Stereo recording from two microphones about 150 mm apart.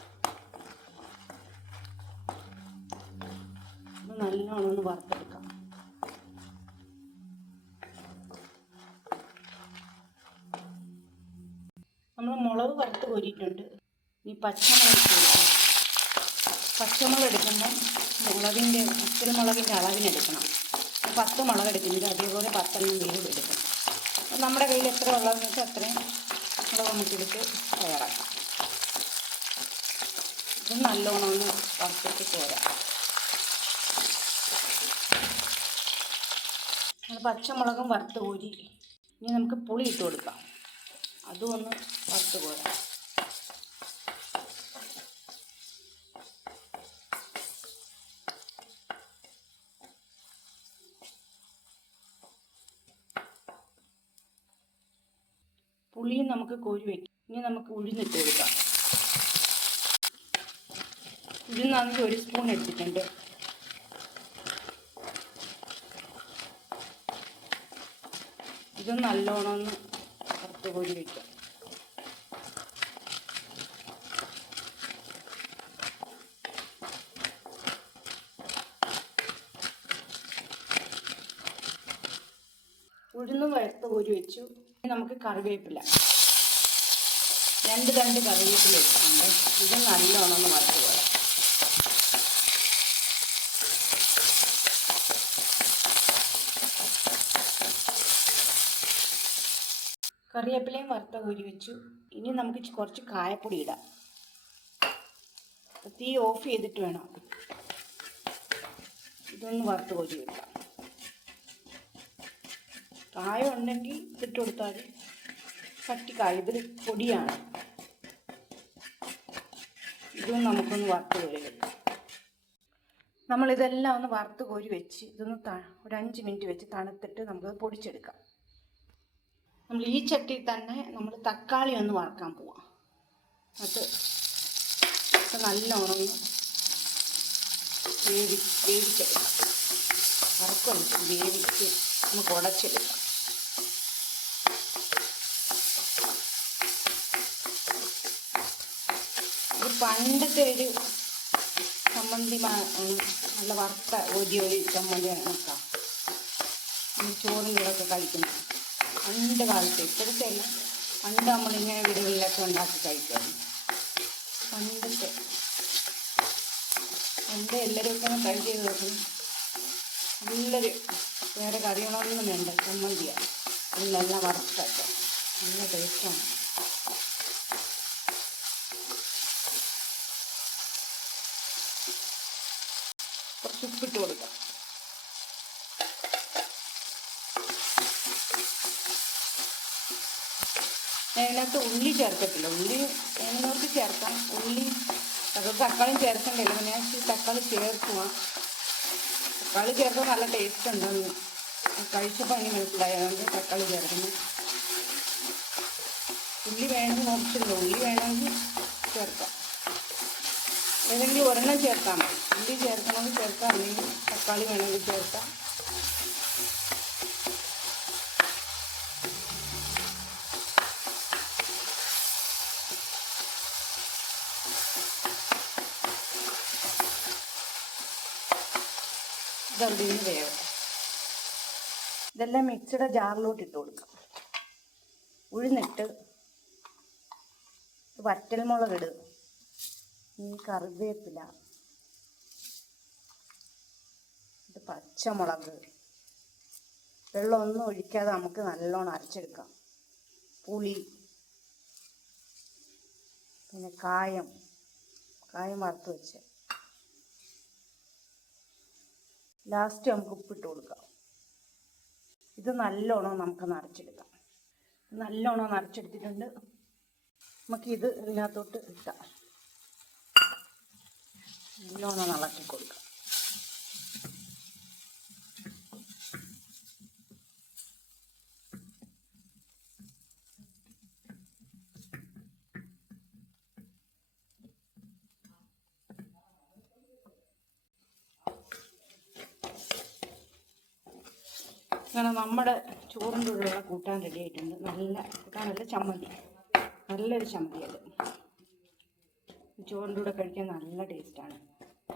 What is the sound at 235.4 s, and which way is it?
Speech, 10° left (ahead or behind).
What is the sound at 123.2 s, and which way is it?
A woman's voice, centre (ahead or behind).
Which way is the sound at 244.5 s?
20° left (ahead or behind).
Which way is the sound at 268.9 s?
15° right (ahead or behind).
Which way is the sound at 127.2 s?
15° right (ahead or behind).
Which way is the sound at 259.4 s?
10° left (ahead or behind).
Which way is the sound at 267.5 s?
Centre (ahead or behind).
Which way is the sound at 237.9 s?
10° left (ahead or behind).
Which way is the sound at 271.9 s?
15° right (ahead or behind).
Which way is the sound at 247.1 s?
20° left (ahead or behind).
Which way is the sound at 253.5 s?
5° left (ahead or behind).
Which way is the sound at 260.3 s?
Centre (ahead or behind).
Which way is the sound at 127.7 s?
5° left (ahead or behind).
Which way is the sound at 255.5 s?
5° left (ahead or behind).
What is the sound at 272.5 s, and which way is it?
Speech, centre (ahead or behind).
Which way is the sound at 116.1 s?
Centre (ahead or behind).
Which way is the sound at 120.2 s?
5° left (ahead or behind).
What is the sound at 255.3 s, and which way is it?
A woman's voice, 5° left (ahead or behind).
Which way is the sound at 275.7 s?
40° left (ahead or behind).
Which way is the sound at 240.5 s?
10° left (ahead or behind).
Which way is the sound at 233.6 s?
5° right (ahead or behind).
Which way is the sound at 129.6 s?
Centre (ahead or behind).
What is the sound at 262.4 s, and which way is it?
Speech, centre (ahead or behind).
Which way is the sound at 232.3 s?
5° left (ahead or behind).